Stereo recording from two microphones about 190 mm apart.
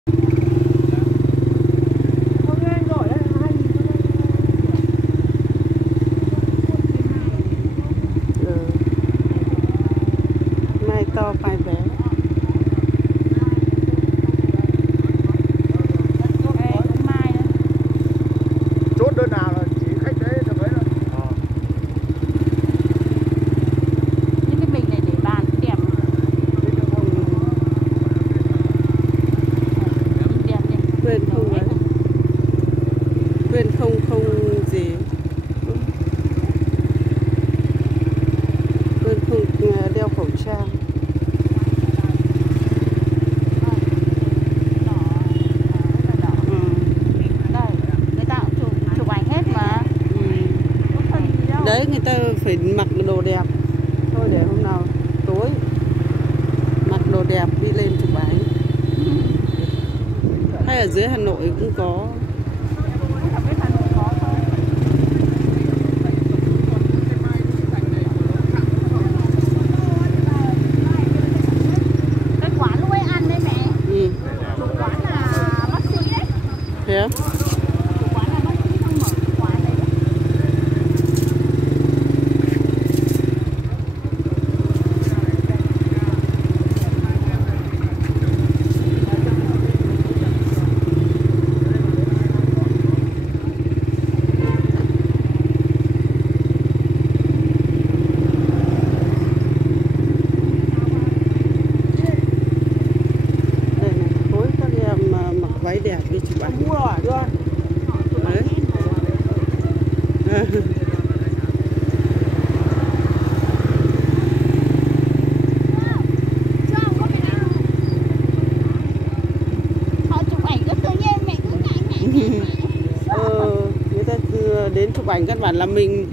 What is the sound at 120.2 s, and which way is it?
Vehicle, 30° right (ahead or behind).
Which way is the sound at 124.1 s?
30° right (ahead or behind).